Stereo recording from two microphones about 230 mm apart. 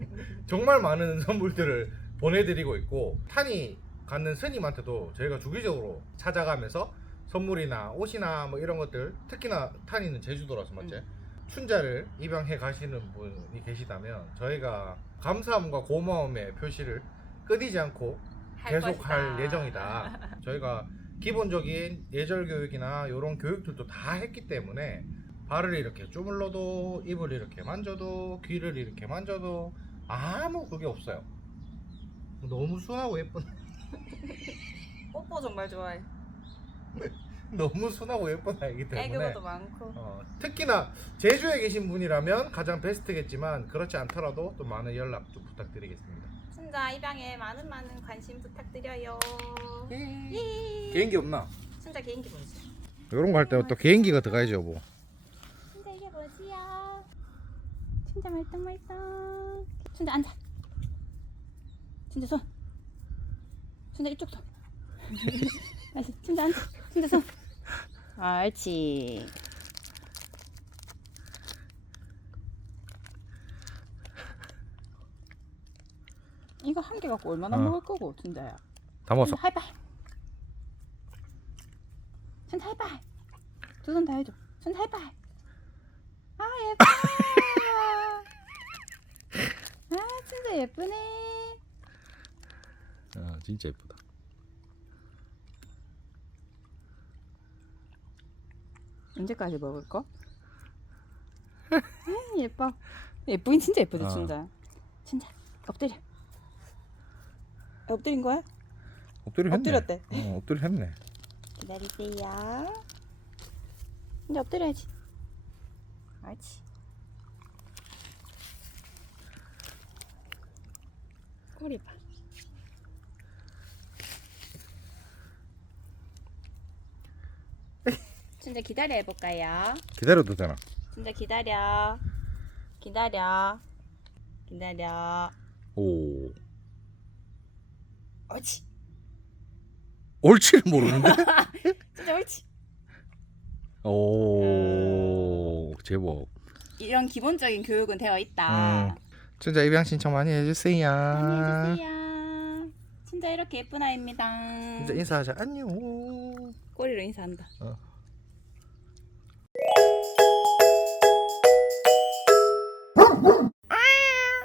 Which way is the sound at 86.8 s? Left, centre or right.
Centre.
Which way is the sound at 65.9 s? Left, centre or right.
Left.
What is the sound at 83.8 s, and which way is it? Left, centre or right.
A woman's voice, centre.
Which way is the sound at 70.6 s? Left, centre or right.
Centre.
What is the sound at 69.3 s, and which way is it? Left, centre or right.
Crumpling, centre.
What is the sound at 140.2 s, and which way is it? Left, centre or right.
Speech, centre.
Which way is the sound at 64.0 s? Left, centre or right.
Left.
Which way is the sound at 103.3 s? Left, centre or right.
Left.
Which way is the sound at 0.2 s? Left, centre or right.
Centre.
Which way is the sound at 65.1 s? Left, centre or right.
Centre.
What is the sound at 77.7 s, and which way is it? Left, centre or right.
Speech, left.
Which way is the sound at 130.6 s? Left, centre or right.
Left.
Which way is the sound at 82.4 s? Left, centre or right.
Centre.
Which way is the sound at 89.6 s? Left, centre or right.
Centre.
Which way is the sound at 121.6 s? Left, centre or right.
Left.